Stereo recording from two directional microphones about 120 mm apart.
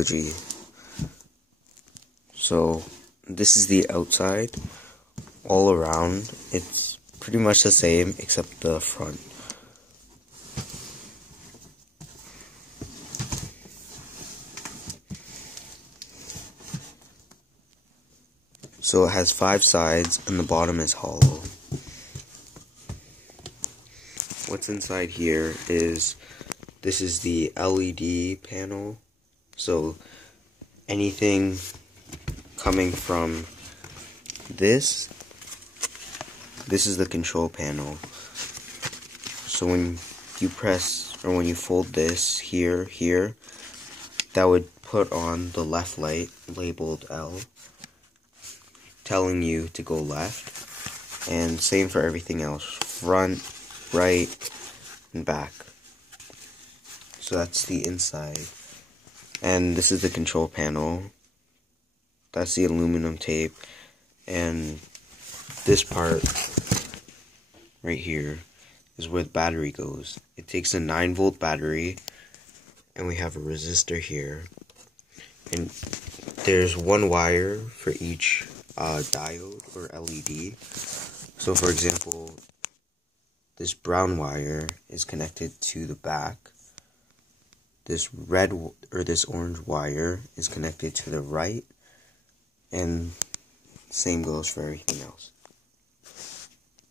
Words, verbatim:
So this is the outside. All around it's pretty much the same except the front. So it has five sides and the bottom is hollow. What's inside here is, this is the L E D panel. So anything coming from this, this is the control panel. So when you press, or when you fold this here, here, that would put on the left light labeled L, telling you to go left. And same for everything else, front, right, and back. So that's the inside. And this is the control panel. That's the aluminum tape. And this part right here is where the battery goes. It takes a nine volt battery, and we have a resistor here. And there's one wire for each uh, diode or L E D. So for example, this brown wire is connected to the back. This red or this orange wire is connected to the right, and same goes for everything else.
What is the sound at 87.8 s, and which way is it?
Speech, 25° left (ahead or behind).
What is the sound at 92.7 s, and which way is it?
Speech, 20° left (ahead or behind).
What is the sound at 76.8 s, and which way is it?
Speech, 15° left (ahead or behind).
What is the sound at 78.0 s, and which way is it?
Speech, 5° left (ahead or behind).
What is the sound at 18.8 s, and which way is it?
Speech, 25° left (ahead or behind).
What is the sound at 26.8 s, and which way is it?
Speech, 15° left (ahead or behind).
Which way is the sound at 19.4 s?
15° left (ahead or behind).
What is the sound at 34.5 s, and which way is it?
Speech, 20° right (ahead or behind).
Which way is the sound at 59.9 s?
5° right (ahead or behind).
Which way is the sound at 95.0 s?
15° left (ahead or behind).